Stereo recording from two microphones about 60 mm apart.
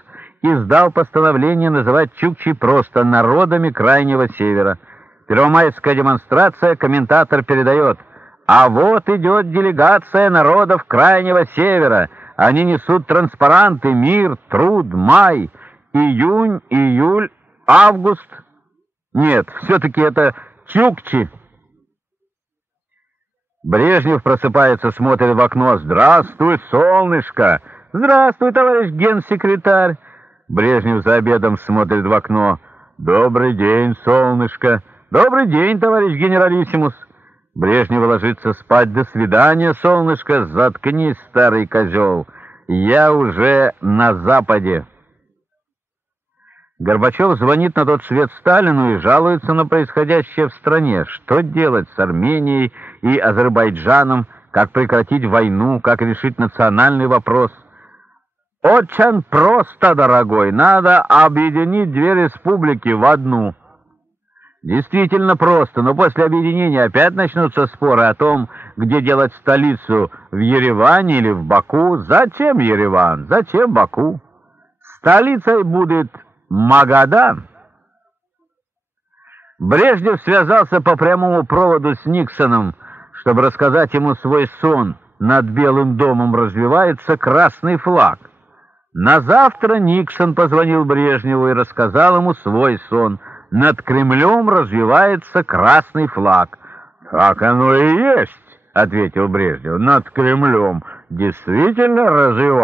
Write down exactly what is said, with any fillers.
издал постановление называть чукчей просто народами Крайнего Севера. Первомайская демонстрация, комментатор передает: «А вот идет делегация народов Крайнего Севера. Они несут транспаранты: мир, труд, май, июнь, июль, август». Нет, все-таки это чукчи. Брежнев просыпается, смотрит в окно. «Здравствуй, солнышко!» «Здравствуй, товарищ генсекретарь!» Брежнев за обедом смотрит в окно. «Добрый день, солнышко!» «Добрый день, товарищ генералиссимус!» Брежнев ложится спать. «До свидания, солнышко!» «Заткнись, старый козел! Я уже на Западе!» Горбачев звонит на тот свет Сталину и жалуется на происходящее в стране. Что делать с Арменией и Азербайджаном, как прекратить войну, как решить национальный вопрос. «Очень просто, дорогой, надо объединить две республики в одну». Действительно просто, но после объединения опять начнутся споры о том, где делать столицу, в Ереване или в Баку. Зачем Ереван? Зачем Баку? Столицей будет Магадан. Брежнев связался по прямому проводу с Никсоном, чтобы рассказать ему свой сон. Над Белым домом развивается красный флаг. На завтра Никсон позвонил Брежневу и рассказал ему свой сон. Над Кремлем развивается красный флаг. «Так оно и есть», — ответил Брежнев. «Над Кремлем действительно развивается».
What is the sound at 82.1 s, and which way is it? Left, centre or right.
A man's voice, right.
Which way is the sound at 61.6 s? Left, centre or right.
Right.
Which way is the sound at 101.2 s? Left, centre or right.
Right.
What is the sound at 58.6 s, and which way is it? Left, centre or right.
Speech, right.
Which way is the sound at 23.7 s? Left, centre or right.
Right.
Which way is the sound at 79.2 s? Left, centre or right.
Right.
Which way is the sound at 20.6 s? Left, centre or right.
Right.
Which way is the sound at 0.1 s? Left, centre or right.
Right.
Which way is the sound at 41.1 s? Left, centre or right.
Right.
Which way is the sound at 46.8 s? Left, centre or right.
Right.